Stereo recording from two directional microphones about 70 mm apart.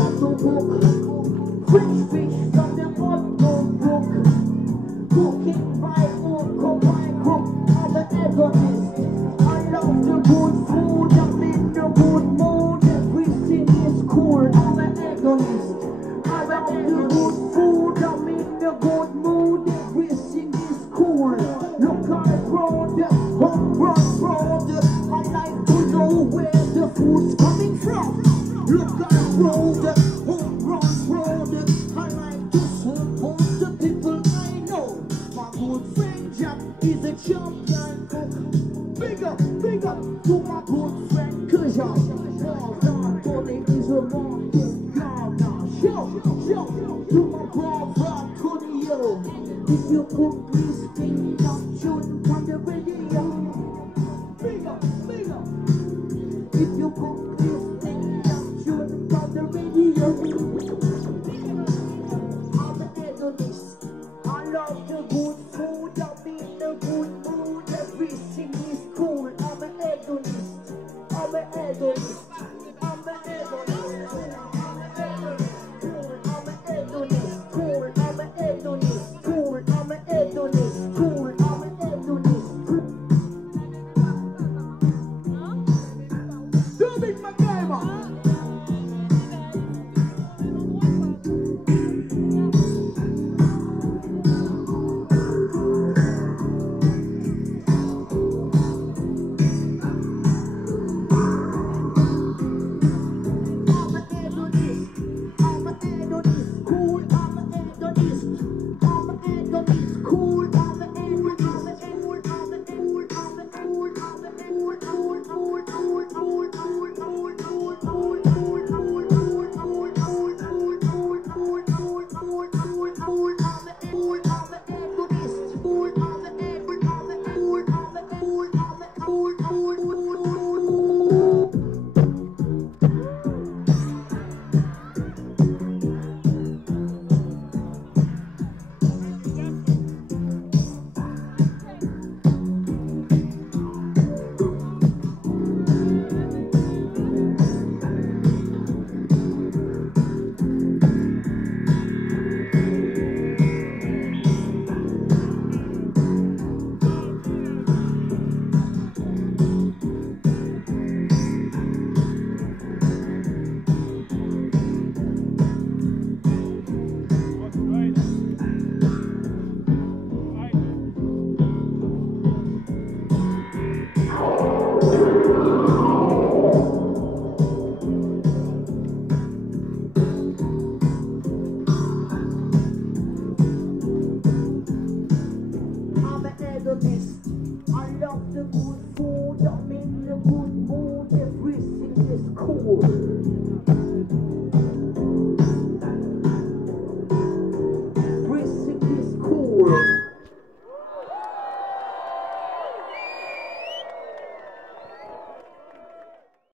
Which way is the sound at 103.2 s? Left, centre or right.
Centre.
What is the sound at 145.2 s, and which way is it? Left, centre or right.
Music, left.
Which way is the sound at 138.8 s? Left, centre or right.
Left.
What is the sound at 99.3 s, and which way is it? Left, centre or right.
Music, left.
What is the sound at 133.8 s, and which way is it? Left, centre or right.
Music, left.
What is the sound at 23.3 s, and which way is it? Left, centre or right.
Music, centre.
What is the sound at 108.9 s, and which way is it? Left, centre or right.
Music, left.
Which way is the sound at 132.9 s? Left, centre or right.
Left.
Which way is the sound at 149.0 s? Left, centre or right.
Centre.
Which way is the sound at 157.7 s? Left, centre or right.
Left.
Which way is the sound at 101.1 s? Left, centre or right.
Centre.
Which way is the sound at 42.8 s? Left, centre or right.
Left.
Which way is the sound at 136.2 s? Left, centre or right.
Left.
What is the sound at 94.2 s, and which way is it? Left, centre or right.
Music, left.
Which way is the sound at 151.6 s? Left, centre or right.
Left.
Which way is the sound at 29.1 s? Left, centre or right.
Centre.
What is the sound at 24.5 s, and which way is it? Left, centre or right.
Music, centre.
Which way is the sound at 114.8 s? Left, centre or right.
Left.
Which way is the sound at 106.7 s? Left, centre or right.
Left.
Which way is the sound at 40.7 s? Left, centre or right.
Left.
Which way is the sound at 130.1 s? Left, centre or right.
Left.